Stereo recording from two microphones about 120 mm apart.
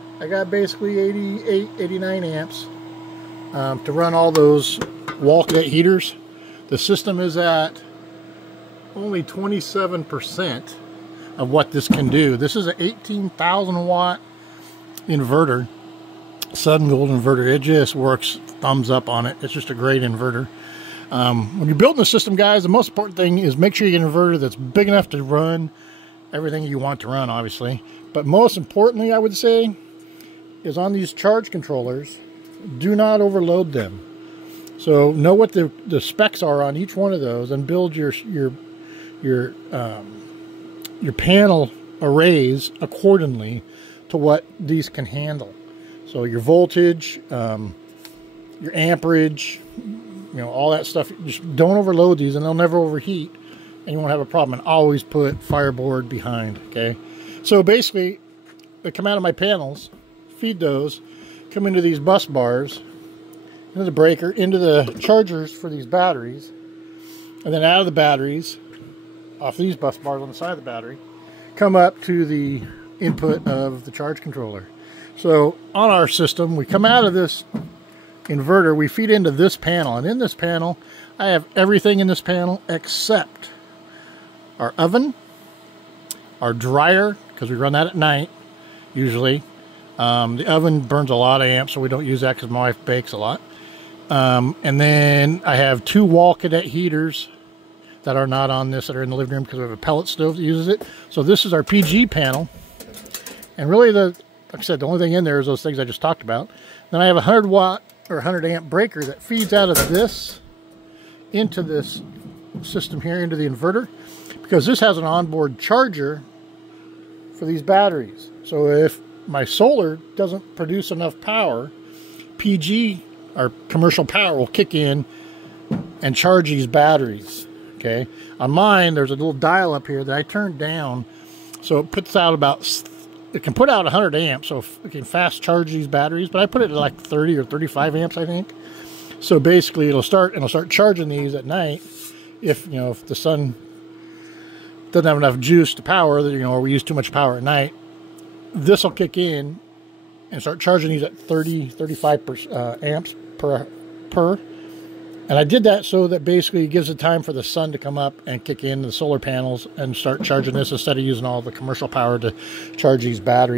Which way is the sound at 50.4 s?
45° right (ahead or behind).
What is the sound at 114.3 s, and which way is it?
Speech, 40° right (ahead or behind).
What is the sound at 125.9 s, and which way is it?
Speech, 55° right (ahead or behind).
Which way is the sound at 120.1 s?
40° right (ahead or behind).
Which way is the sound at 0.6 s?
25° right (ahead or behind).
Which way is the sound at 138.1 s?
30° right (ahead or behind).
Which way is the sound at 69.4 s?
90° right.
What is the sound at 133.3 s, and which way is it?
Speech, 55° right (ahead or behind).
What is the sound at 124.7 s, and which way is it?
Speech, 75° right (ahead or behind).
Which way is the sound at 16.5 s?
70° right (ahead or behind).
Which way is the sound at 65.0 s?
90° right.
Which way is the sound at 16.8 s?
55° right (ahead or behind).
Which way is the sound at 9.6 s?
25° right (ahead or behind).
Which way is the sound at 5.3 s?
90° right.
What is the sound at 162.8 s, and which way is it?
Speech, 40° right (ahead or behind).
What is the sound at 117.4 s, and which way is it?
Speech, 35° right (ahead or behind).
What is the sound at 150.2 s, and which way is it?
A man's voice, 70° right (ahead or behind).